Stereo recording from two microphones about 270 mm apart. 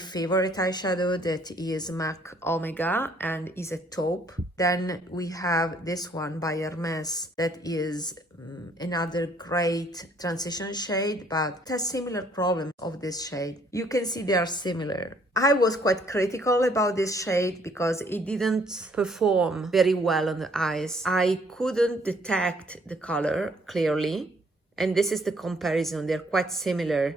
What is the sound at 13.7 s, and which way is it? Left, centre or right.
A woman's voice, centre.